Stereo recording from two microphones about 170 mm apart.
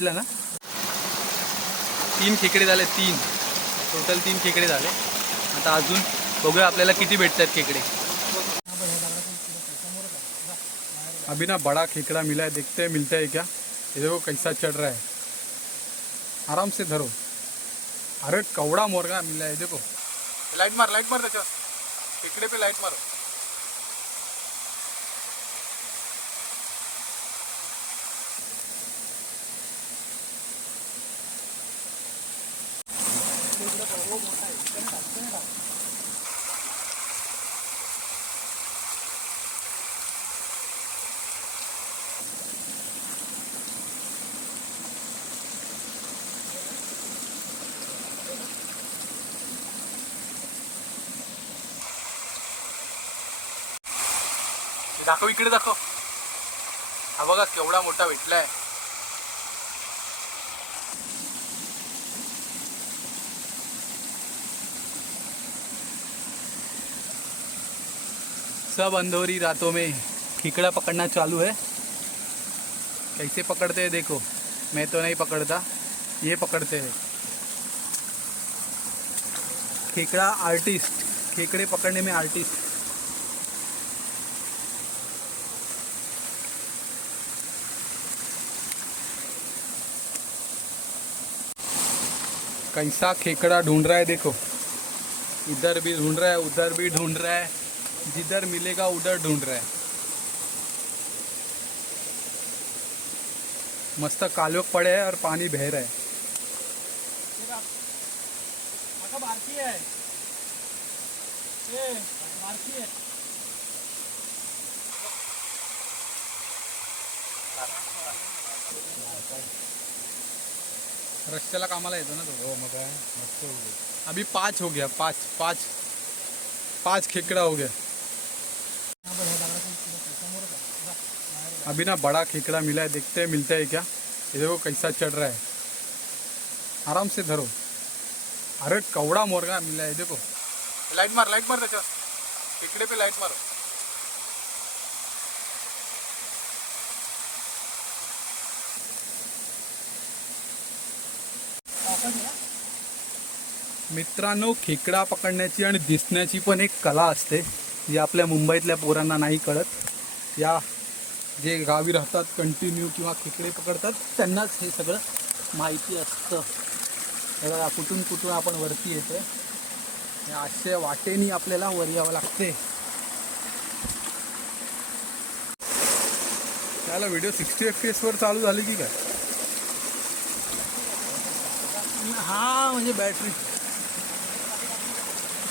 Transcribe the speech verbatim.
ना तीन खेकडे झाले, तीन टोटल तीन खेकडे झाले. आता अजून बघूया आपल्याला किती भेटतात खेकडे. अभी ना बड़ा खेकड़ा मिला है, देखते हैं मिलता है क्या. ये देखो कैसा चढ़ रहा है, आराम से धरो. अरे कवड़ा मोरगा मिला है, देखो. लाइट मार, लाइट मार त्याच्या खेकडे पे लाइट मार. दाखव इकडे, दाखव. हा बघा केवढा मोठा भेटलाय. सब अंधेरी रातों में खेकड़ा पकड़ना चालू है. कैसे पकड़ते हैं देखो. मैं तो नहीं पकड़ता, ये पकड़ते हैं. खेकड़ा आर्टिस्ट, खेकड़े पकड़ने में आर्टिस्ट. कैसा खेकड़ा ढूंढ रहा है देखो. इधर भी ढूंढ रहा है, उधर भी ढूंढ रहा है, जिधर मिलेगा उधर ढूंढ रहा है. मस्त कालोक पड़े है और पानी बह रहा है. बारकी है, ये बारकी है. रस्त्याला कामाला येतो ना तो. हो मग काय मस्त हो गया. अभी पाँच हो गया, पाँच पाँच पाँच खेकड़ा हो गया. अभी ना बड़ा खेकड़ा मिला है, देखते हैं मिलता है क्या. ये देखो कैसा चढ़ रहा है, आराम से धरो. अरे कवड़ा मोरगा मिला है, देखो. लाइट मार, लाइट मार त्याच्या खेकडे पे लाइट मार. मित्रांनो, खेकडा पकडण्याची आणि दिसण्याची पण एक कला असते, जी आपल्या मुंबईतल्या पोरांना नाही कळत. या जे गावी राहतात कंटिन्यू किंवा खेकडे पकडतात त्यांनाच हे सगळं माहिती असतं. बघा कुठून कुठून आपण वरती येतोय. अशा वाटेनी आपल्याला वर यावं लागते. त्याला video sixty F P S वर चालू झाली की काय. हा म्हणजे बॅटरी.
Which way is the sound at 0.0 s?
15° left (ahead or behind).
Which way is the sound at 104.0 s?
10° left (ahead or behind).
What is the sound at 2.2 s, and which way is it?
Speech, 5° left (ahead or behind).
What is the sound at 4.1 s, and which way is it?
Speech, 5° left (ahead or behind).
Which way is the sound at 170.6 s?
20° right (ahead or behind).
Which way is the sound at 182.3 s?
25° left (ahead or behind).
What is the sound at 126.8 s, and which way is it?
Speech, centre (ahead or behind).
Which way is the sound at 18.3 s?
5° left (ahead or behind).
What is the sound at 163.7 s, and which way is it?
Speech, 40° right (ahead or behind).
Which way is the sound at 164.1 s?
25° right (ahead or behind).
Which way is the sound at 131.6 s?
15° left (ahead or behind).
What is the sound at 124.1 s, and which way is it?
Speech, 5° left (ahead or behind).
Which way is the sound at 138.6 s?
5° left (ahead or behind).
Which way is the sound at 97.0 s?
5° left (ahead or behind).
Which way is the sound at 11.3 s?
10° left (ahead or behind).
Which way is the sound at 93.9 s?
15° left (ahead or behind).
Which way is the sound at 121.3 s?
Centre (ahead or behind).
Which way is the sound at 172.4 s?
60° right (ahead or behind).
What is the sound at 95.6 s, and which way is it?
Speech, 20° left (ahead or behind).